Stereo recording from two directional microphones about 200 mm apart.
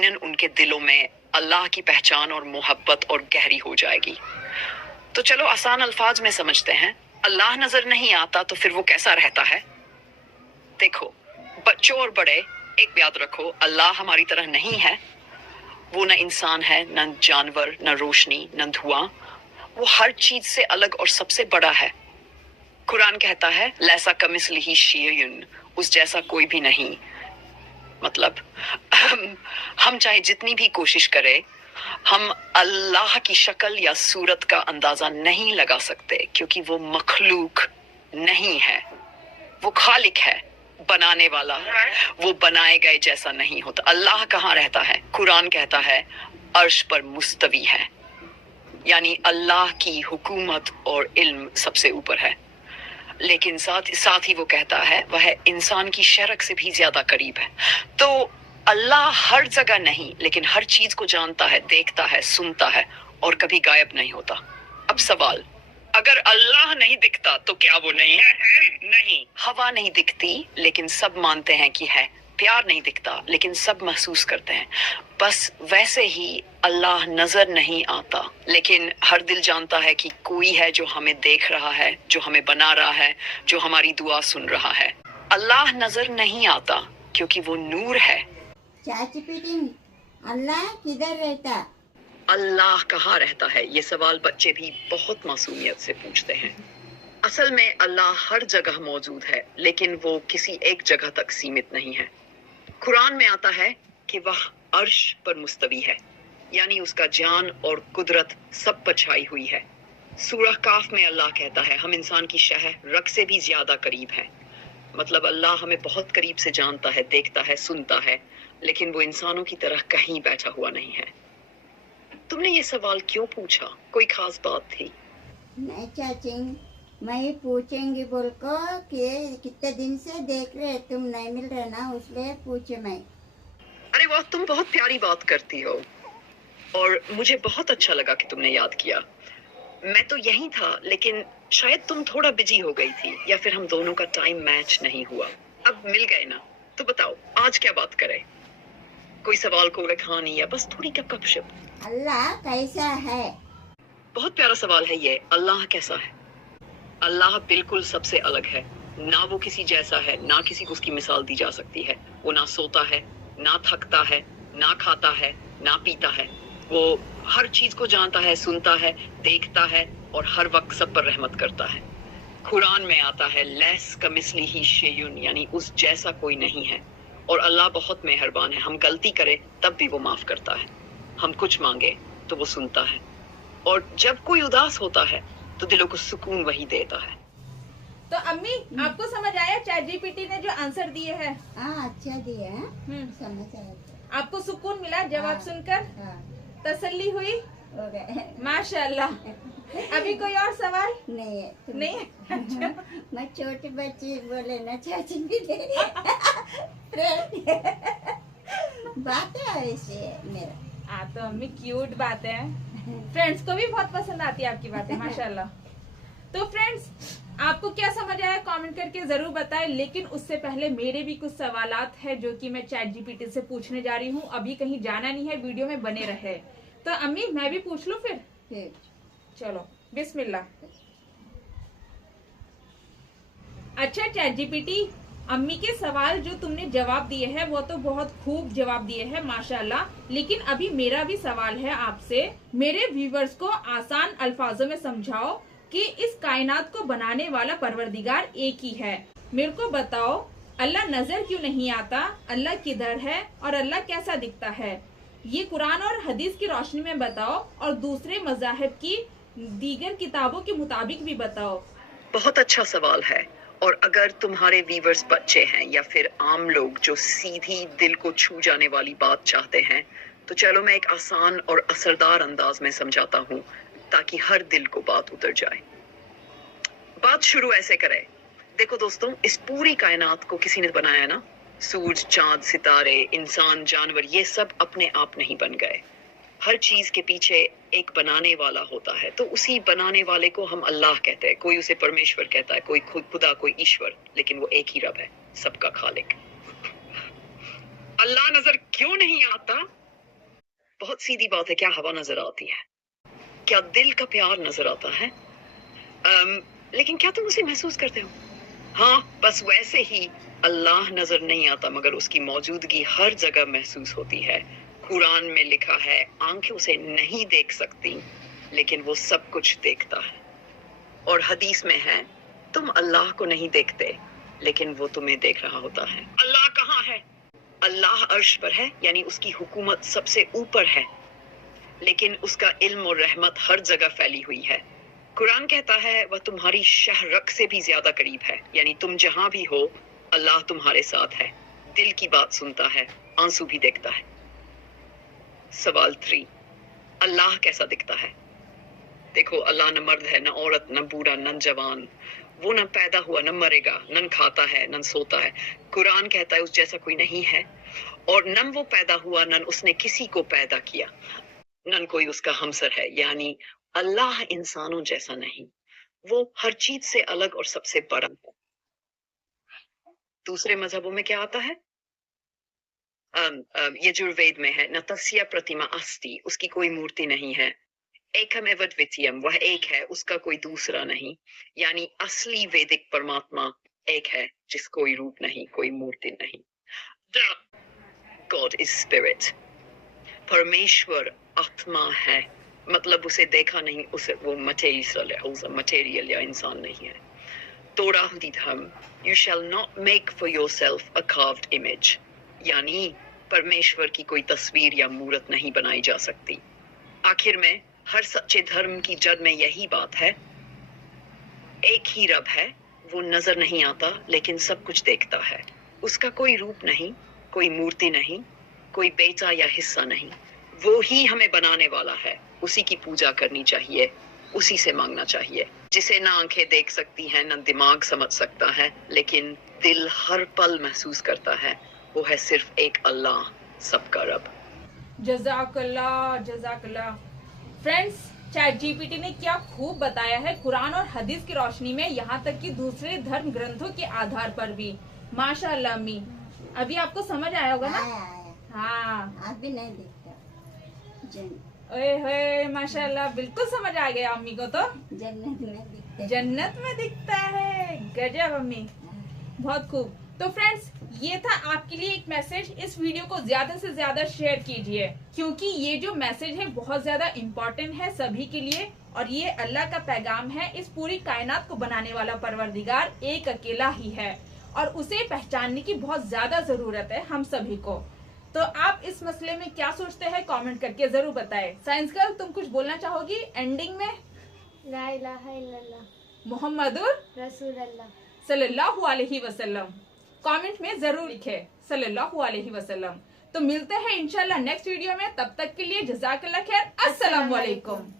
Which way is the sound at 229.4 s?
5° left (ahead or behind).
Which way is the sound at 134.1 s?
15° left (ahead or behind).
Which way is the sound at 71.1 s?
Centre (ahead or behind).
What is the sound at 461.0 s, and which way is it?
A woman's voice, 5° left (ahead or behind).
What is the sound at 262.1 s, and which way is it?
Speech, 50° left (ahead or behind).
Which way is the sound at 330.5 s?
50° left (ahead or behind).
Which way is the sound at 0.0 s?
Centre (ahead or behind).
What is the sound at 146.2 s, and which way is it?
Speech, 15° left (ahead or behind).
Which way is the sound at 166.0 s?
15° left (ahead or behind).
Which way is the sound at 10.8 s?
Centre (ahead or behind).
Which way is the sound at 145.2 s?
45° left (ahead or behind).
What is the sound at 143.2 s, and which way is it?
Speech, 15° left (ahead or behind).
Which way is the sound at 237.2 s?
5° left (ahead or behind).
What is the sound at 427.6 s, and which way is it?
A man's voice, 45° left (ahead or behind).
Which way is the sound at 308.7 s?
45° left (ahead or behind).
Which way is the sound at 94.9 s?
15° left (ahead or behind).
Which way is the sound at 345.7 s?
50° left (ahead or behind).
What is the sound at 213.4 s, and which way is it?
A woman's voice, 5° left (ahead or behind).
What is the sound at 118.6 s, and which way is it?
A woman's voice, 15° left (ahead or behind).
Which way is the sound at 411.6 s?
50° left (ahead or behind).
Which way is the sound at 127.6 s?
10° left (ahead or behind).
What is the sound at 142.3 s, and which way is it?
Speech, 15° left (ahead or behind).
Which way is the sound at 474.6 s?
5° left (ahead or behind).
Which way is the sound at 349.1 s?
50° left (ahead or behind).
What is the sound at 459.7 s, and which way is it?
A woman's voice, 5° left (ahead or behind).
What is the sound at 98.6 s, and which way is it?
Speech, 15° left (ahead or behind).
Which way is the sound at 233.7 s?
5° left (ahead or behind).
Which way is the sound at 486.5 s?
Centre (ahead or behind).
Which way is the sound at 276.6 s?
50° left (ahead or behind).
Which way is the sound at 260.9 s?
5° left (ahead or behind).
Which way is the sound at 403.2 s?
50° left (ahead or behind).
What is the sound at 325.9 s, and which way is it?
A man's voice, 50° left (ahead or behind).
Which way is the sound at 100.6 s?
50° left (ahead or behind).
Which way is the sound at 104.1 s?
15° left (ahead or behind).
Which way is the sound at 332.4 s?
50° left (ahead or behind).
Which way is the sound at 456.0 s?
Centre (ahead or behind).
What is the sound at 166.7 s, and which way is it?
Speech, 15° left (ahead or behind).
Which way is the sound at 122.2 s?
15° left (ahead or behind).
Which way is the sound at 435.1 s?
Centre (ahead or behind).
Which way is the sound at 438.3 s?
Centre (ahead or behind).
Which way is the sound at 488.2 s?
Centre (ahead or behind).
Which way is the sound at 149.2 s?
15° left (ahead or behind).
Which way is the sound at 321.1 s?
15° left (ahead or behind).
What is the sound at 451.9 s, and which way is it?
A woman's voice, 5° left (ahead or behind).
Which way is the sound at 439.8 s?
Centre (ahead or behind).